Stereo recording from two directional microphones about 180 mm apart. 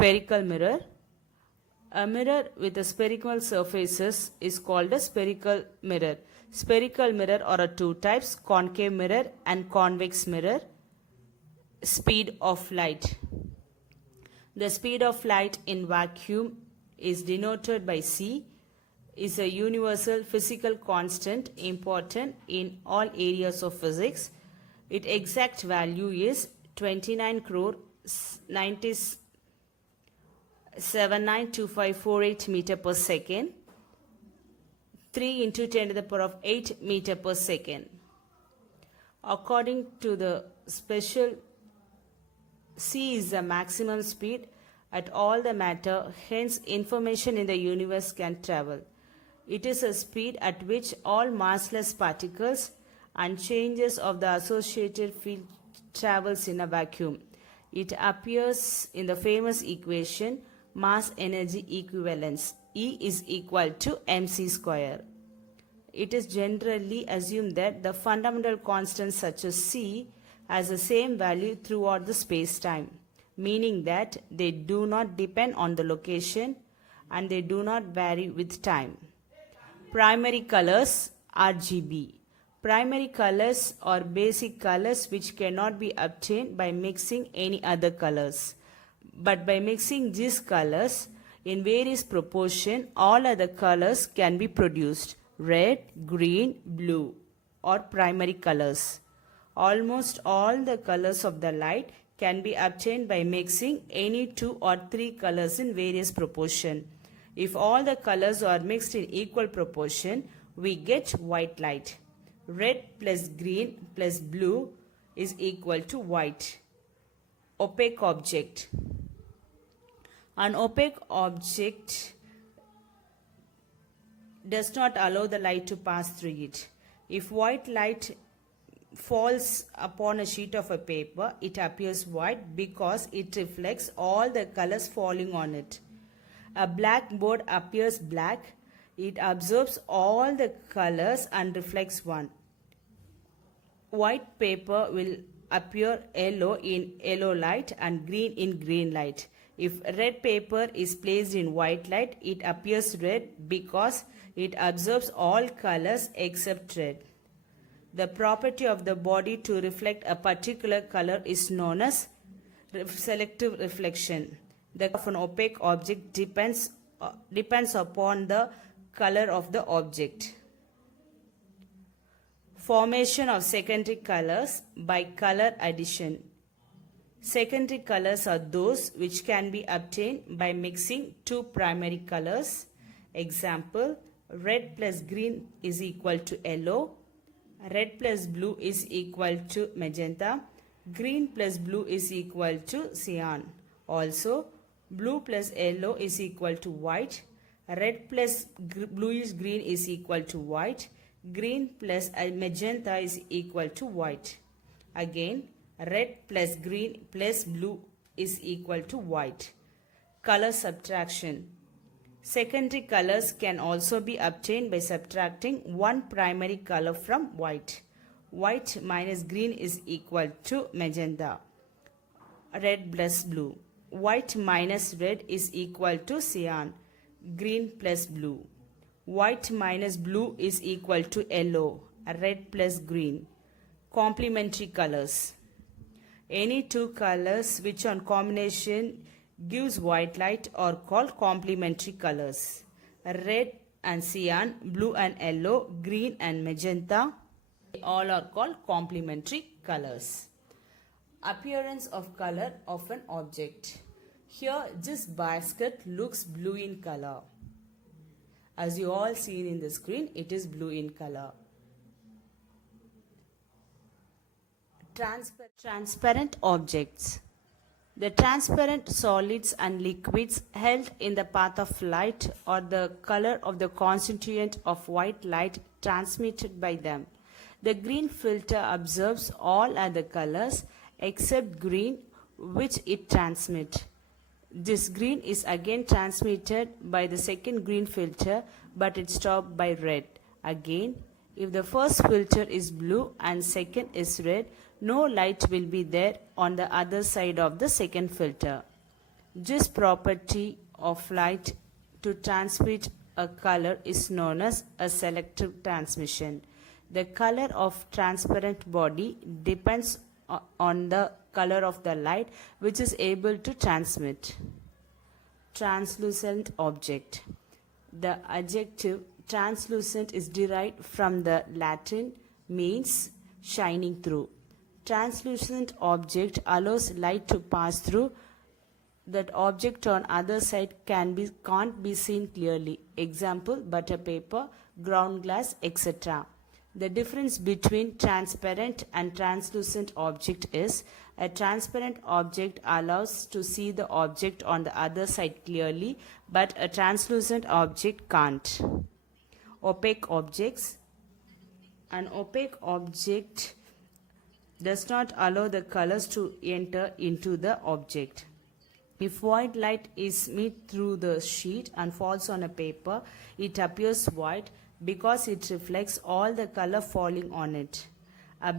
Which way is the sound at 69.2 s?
40° right (ahead or behind).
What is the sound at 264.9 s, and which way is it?
A woman's voice, 20° right (ahead or behind).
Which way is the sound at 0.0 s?
40° right (ahead or behind).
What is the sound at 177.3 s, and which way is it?
A woman's voice, 40° right (ahead or behind).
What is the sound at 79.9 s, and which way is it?
A woman's voice, 35° right (ahead or behind).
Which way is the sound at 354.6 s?
50° right (ahead or behind).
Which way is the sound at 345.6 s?
35° right (ahead or behind).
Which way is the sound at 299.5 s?
40° right (ahead or behind).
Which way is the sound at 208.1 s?
45° right (ahead or behind).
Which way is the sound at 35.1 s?
40° right (ahead or behind).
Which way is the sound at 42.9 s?
35° right (ahead or behind).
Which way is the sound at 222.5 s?
45° right (ahead or behind).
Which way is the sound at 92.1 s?
40° right (ahead or behind).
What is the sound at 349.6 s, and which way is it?
Speech, 45° right (ahead or behind).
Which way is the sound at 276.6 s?
30° right (ahead or behind).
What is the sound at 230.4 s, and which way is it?
A man's voice, 45° right (ahead or behind).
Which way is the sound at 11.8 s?
35° right (ahead or behind).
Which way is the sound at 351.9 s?
45° right (ahead or behind).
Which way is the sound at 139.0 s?
45° right (ahead or behind).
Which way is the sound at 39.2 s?
35° right (ahead or behind).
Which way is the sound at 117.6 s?
40° right (ahead or behind).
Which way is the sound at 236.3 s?
40° right (ahead or behind).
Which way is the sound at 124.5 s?
40° right (ahead or behind).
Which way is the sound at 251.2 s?
15° right (ahead or behind).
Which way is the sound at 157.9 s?
45° right (ahead or behind).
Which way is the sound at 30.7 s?
40° right (ahead or behind).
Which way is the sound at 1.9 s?
35° right (ahead or behind).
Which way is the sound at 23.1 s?
40° right (ahead or behind).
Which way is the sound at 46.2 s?
40° right (ahead or behind).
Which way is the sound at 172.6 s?
40° right (ahead or behind).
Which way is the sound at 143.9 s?
45° right (ahead or behind).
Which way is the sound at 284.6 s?
40° right (ahead or behind).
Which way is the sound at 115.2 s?
45° right (ahead or behind).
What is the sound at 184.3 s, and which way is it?
A woman's voice, 40° right (ahead or behind).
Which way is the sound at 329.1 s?
30° right (ahead or behind).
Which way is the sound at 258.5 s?
20° right (ahead or behind).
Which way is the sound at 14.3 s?
40° right (ahead or behind).